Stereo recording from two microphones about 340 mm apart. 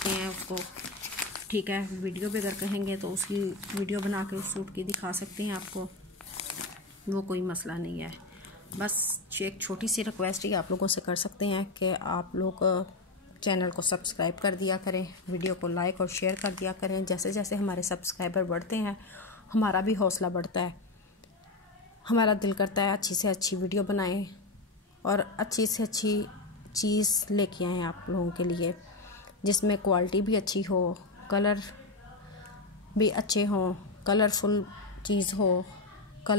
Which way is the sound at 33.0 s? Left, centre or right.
Centre.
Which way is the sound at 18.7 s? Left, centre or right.
Centre.